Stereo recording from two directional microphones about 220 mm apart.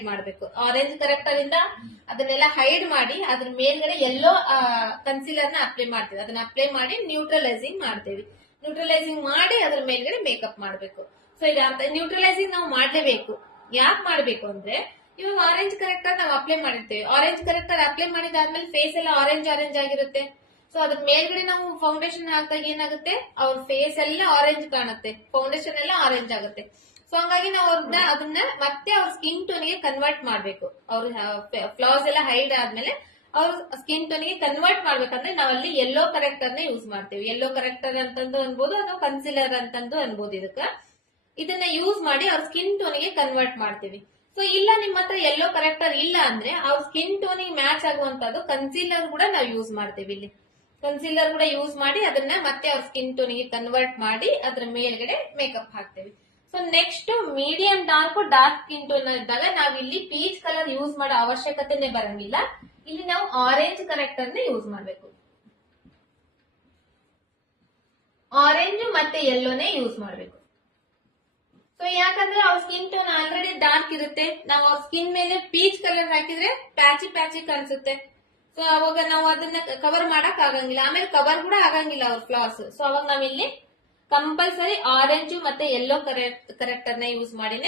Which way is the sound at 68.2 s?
Centre (ahead or behind).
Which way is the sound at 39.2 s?
35° left (ahead or behind).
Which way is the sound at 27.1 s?
40° left (ahead or behind).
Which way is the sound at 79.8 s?
40° left (ahead or behind).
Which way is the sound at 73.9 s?
40° left (ahead or behind).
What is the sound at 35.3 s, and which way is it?
A woman's voice, 30° left (ahead or behind).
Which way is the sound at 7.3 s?
35° left (ahead or behind).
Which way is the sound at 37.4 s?
35° left (ahead or behind).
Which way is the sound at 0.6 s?
35° left (ahead or behind).